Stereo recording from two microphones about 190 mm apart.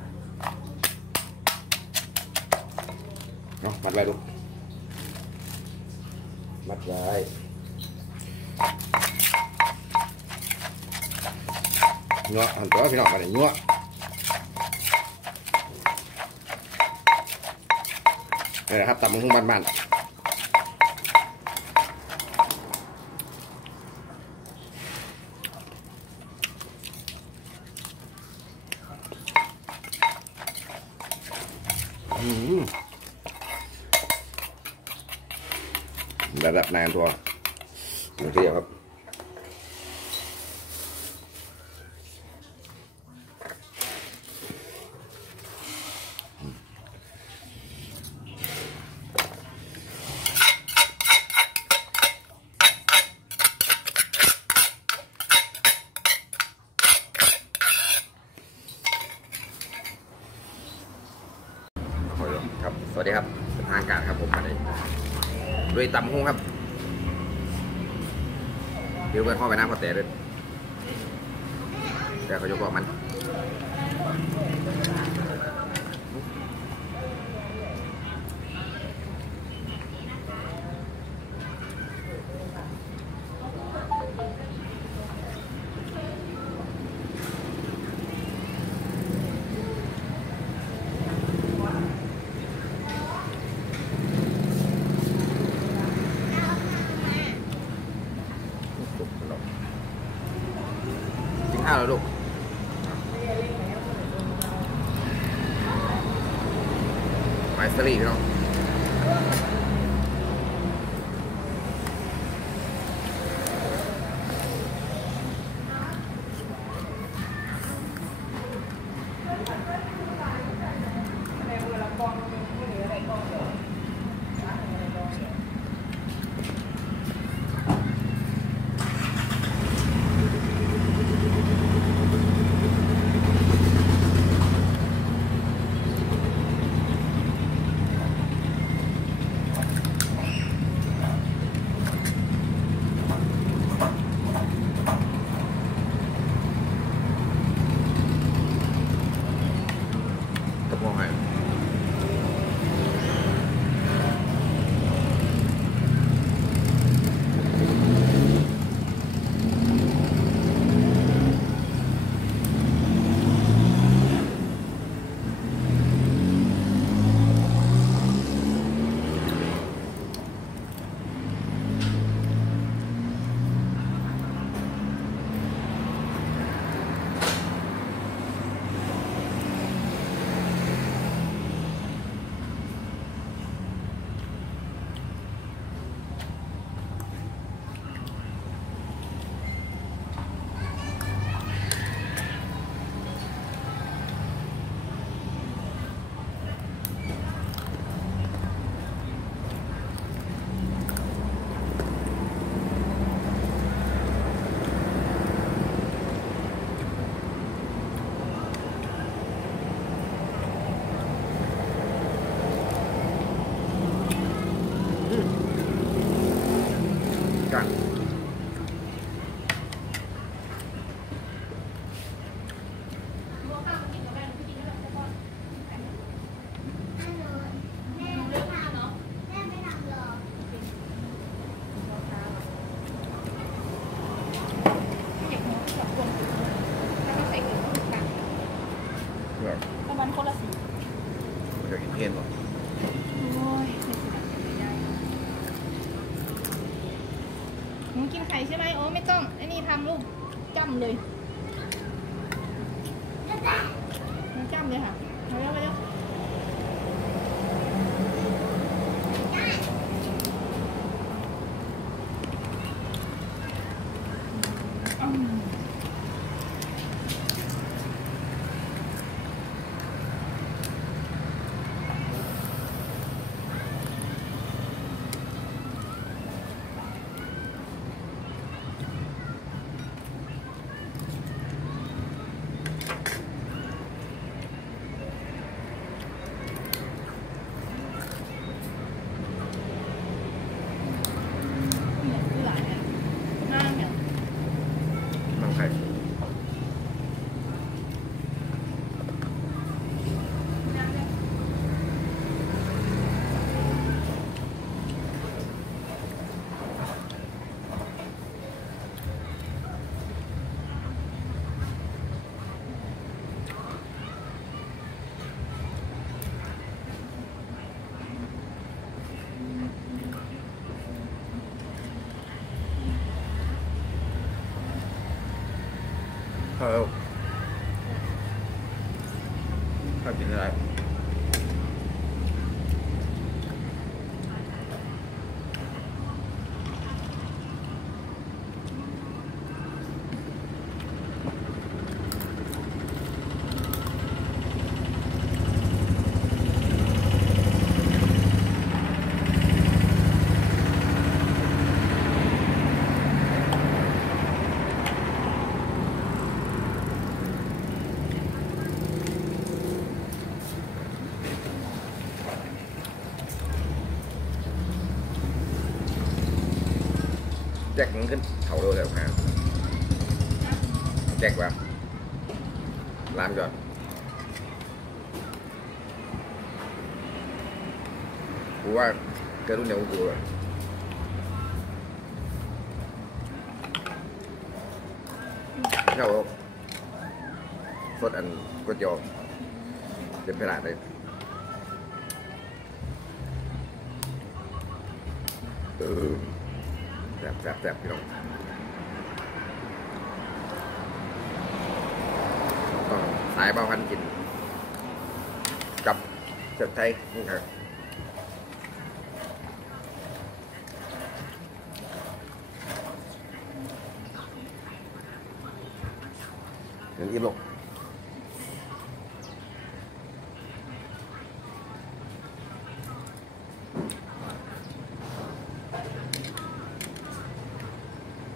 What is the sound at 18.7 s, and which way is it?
Speech, 45° right (ahead or behind).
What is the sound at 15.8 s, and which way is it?
Stir, centre (ahead or behind).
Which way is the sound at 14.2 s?
Centre (ahead or behind).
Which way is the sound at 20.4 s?
Centre (ahead or behind).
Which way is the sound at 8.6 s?
5° right (ahead or behind).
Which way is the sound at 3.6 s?
45° right (ahead or behind).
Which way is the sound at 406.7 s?
Centre (ahead or behind).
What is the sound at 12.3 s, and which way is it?
Speech, 40° right (ahead or behind).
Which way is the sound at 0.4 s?
5° right (ahead or behind).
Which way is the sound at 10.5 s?
Centre (ahead or behind).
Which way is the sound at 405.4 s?
5° left (ahead or behind).